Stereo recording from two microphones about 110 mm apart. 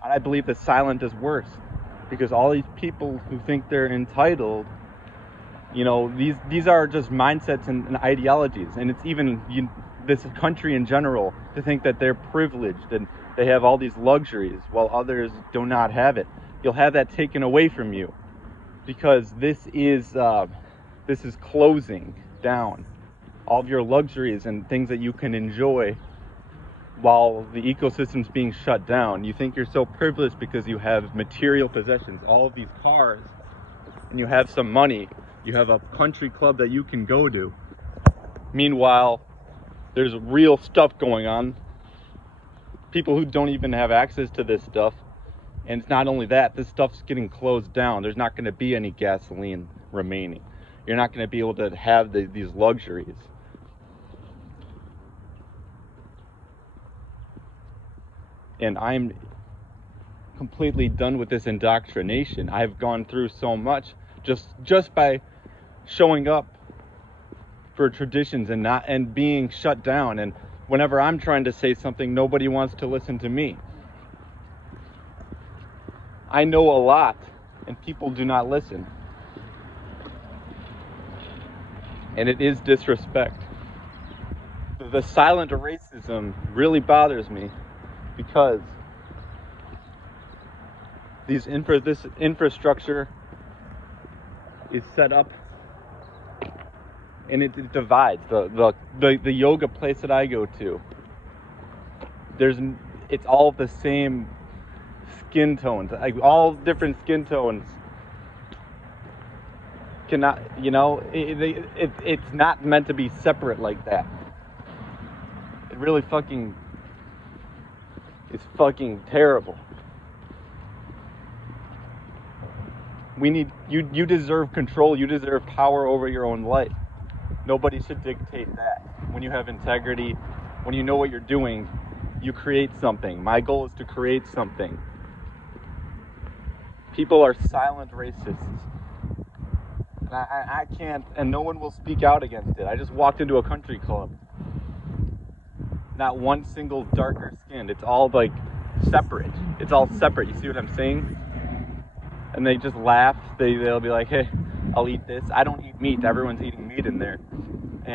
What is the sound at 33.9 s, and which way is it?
Speech, 25° right (ahead or behind).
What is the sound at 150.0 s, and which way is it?
Speech, 5° right (ahead or behind).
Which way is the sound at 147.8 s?
Centre (ahead or behind).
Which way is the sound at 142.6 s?
Centre (ahead or behind).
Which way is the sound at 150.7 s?
20° right (ahead or behind).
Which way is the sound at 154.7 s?
20° right (ahead or behind).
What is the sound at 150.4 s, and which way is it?
Speech, 20° right (ahead or behind).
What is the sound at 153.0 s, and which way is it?
Speech, centre (ahead or behind).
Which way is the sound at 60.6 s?
20° right (ahead or behind).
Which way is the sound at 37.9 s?
20° right (ahead or behind).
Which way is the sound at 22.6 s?
20° right (ahead or behind).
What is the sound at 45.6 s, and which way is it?
Speech, 15° right (ahead or behind).